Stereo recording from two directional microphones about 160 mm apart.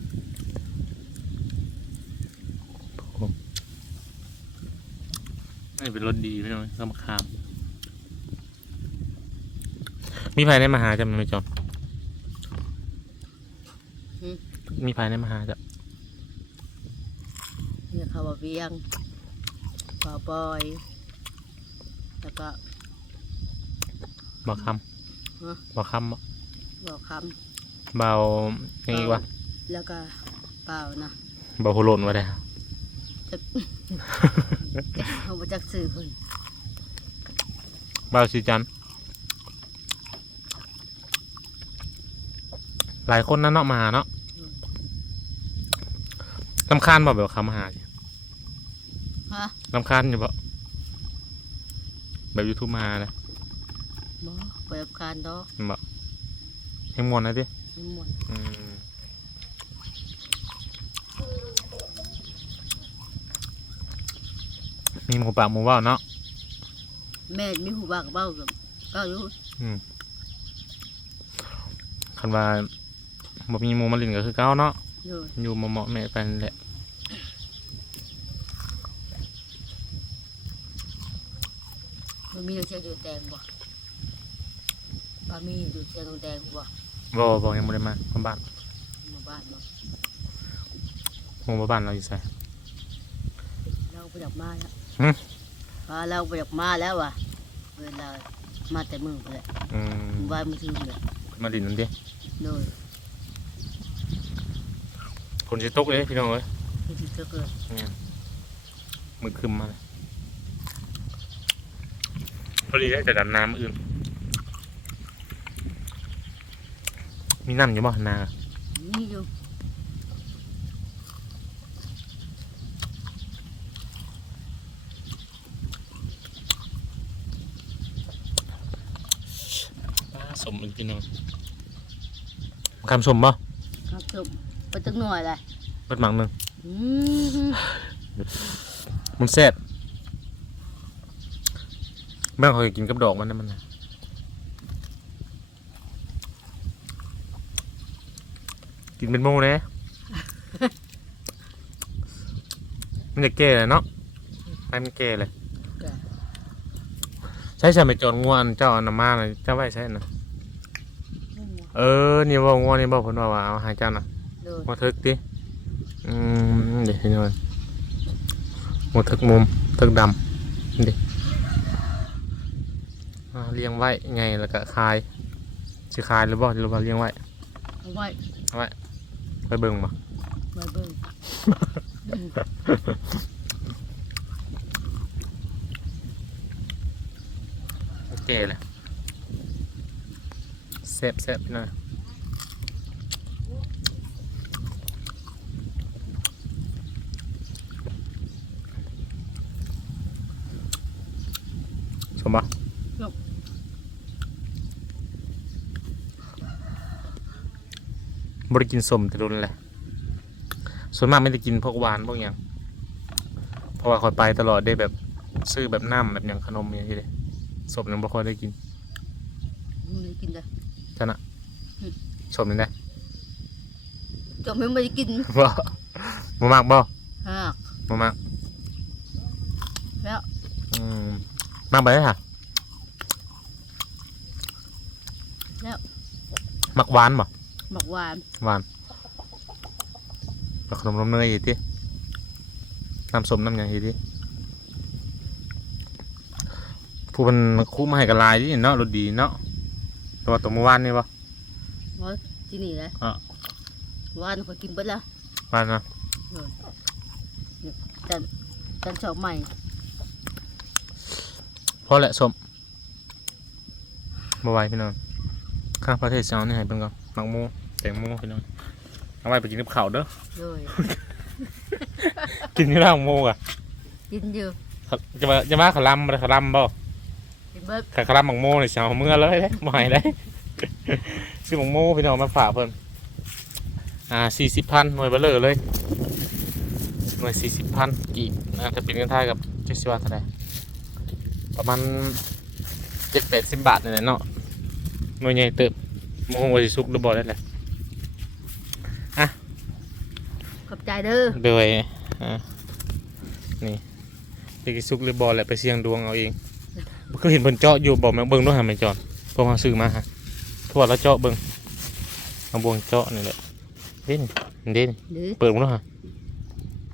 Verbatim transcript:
นี่เป็นรสดีพี่น้องข้าวมะขามมีไผ่ได้มาหาจำไหมจอมมีไผ่ได้มาหาจ้ะเนี่ยข้าวเวียงข้าวบอยแล้วก็บ่อคำบ่อคำบ่อคำเบาอย่างนี้วะแล้วก็เปล่านะเบาโหโลนวะเด้เขามาจากสื่อคนเบาสีจันหลายคนนั่นเนาะมาเนาะลำคาญบ่แบบเขามาหาฮะลำคาญอยู่บ่แบบยูทูบมาเลยบ่แบบคานดอกบ่ให้มวนนะดิให้มวนอืมมีหมูปากหมูว่าวเนาะแม่มีหูปากเบ้ากับก็รู้อืมคันว่าบ่มีหมูมาลินก็คือเก้าเนาะอยู่เหมาะแม่ไปนั่นแหละมันมีเชือกอยู่แดงบ่ปลามีอยู่เชือกแดงบ่บ่บ่ยังไม่ได้มาบ้านบ้านบ้านบ่หมูบ้านเราอยู่ใส่เราไปดักมาแล้วฮึพาเราไปดักมาแล้วว่ะเวลามาแต่มึงไปเลยอืมบ้านมึงซื้อเลยมาดินนั่นดิโดยคนจะตกเลยพี่น้องเอ้ยคนจะตกเลยมือคึมมาเลยพอดีได้แต่ดำน้ำอื่นมีน้ำอยู่บ่นามีอยู่สมอีกพี่น้องคำสมบ่คำสมไปตึกหน่อยเลยเปิดหมังหนึ่งมันแซ่บแม่เคยกินกับดอกมันนะมันนะกินเป็นโม่เลยมันจะแก่เลยเนาะให้มันแก่เลยใช้ใช้ไปจอดงวนเจ้าอันนามาเลยเจ้าไว้ใช่นะ เออนี่บ่งัวนี่บ่เพิ่นว่าว่าเอาให้เจ้าน่ะบ่ทึกติอืมเดี๋ยวพี่น้องบ่ทึกมุมทึกดำดิอ่าเลี้ยงไว้ไงแล้วก็คายสิคายหรือบ่หรือว่าเลี้ยงไว้เอาไว้เอาไว้ไปเบิ่งบ่ไปเบิ่งโอเคเลยเซฟเซฟพี่น้องชมปะบริกินสมแต่รุนเลยส่วนมากไม่ได้กินพวกหวานพวกอย่างเพราะว่าคอยไปตลอดได้แบบซื้อแบบน้ำแบบอย่างขนมอย่างนี้เลยสมยังไม่ค่อยได้กินไม่ได้กินเลยใช่นะสมยังได้สมยังไม่ได้กินบ่บ่มากบ่ฮะบ่มากแล้วอืมมากไปไหมค่ะแล้วมักหวานบ่มักหวานหวานขนมนมเนยอีกทีน้ำส้มน้ำอย่างอีกทีผู้มันคู่มาให้กับลายที่เนาะรสดีเนาะตัวตัวเมื่อวานนี่ปะว่าที่นี่เลยอ่ะวานเขากินเบิดแล้ววานนะจันจันชอบใหม่พอแหละส้มมาไว้พี่น้องข้างประเทศเช้านี่ให้เป็นก่อนมักมูแตงมูพี่น้องเอาไว้ไปกินกับข้าวเด้อกินที่ร้านโมกอ่ะกินอยู่จะมาจะมาขลัมมาขลัมบ่ขลัมมังโมในเช้าเมื่อเลยได้หมายได้ซื้อมังโมพี่น้องมาฝากเพิ่นอ่าสี่สิบพันหน่วยเบลเลอร์เลยหน่วยสี่สิบพันกี่น่าจะเป็นเงินไทยกับเจ็ดสิบาทเท่าไหร่ประมาณเจ็ดแปดสิบบาทนี่แหละเนาะหน่วยใหญ่เติบโมงวันศุกร์หรือบ่ได้เลยอ่ะขอบใจเด้อโดยอ่านี่เด็กซุกหรือบอลแหละไปเสี่ยงดวงเอาเองก็เห็นบนเจาะอยู่บอกแม่เบิ้งด้วยหาไม่จอนพวกเขาซื้อมาฮะทั่วแล้วเจาะเบิ้งเอาบวงเจาะนี่แหละเด่นเด่นเปิดมั้งฮะ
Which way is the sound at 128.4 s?
30° left (ahead or behind).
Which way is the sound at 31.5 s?
5° left (ahead or behind).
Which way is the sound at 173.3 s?
20° left (ahead or behind).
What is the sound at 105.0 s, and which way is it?
Speech, 10° left (ahead or behind).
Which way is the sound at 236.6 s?
30° left (ahead or behind).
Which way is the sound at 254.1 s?
Centre (ahead or behind).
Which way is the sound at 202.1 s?
15° left (ahead or behind).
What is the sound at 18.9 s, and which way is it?
Vehicle, 20° left (ahead or behind).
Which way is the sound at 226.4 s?
20° left (ahead or behind).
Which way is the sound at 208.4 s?
20° left (ahead or behind).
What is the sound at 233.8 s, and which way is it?
Biting, 20° left (ahead or behind).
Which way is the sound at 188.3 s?
20° left (ahead or behind).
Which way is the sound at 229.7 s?
Centre (ahead or behind).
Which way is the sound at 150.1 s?
Centre (ahead or behind).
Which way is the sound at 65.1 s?
10° left (ahead or behind).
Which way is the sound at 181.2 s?
30° left (ahead or behind).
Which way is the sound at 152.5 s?
Centre (ahead or behind).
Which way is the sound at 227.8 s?
20° left (ahead or behind).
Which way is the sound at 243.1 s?
20° left (ahead or behind).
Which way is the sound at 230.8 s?
25° left (ahead or behind).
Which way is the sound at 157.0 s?
20° left (ahead or behind).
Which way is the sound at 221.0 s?
20° left (ahead or behind).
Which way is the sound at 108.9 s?
10° left (ahead or behind).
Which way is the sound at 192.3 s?
25° left (ahead or behind).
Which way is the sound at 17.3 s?
15° left (ahead or behind).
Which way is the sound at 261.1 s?
25° left (ahead or behind).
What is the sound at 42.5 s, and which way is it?
Speech, 15° left (ahead or behind).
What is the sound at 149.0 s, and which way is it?
Speech, 10° left (ahead or behind).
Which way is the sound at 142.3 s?
20° left (ahead or behind).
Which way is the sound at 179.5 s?
15° left (ahead or behind).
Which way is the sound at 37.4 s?
15° left (ahead or behind).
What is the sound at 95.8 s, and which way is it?
Speech, centre (ahead or behind).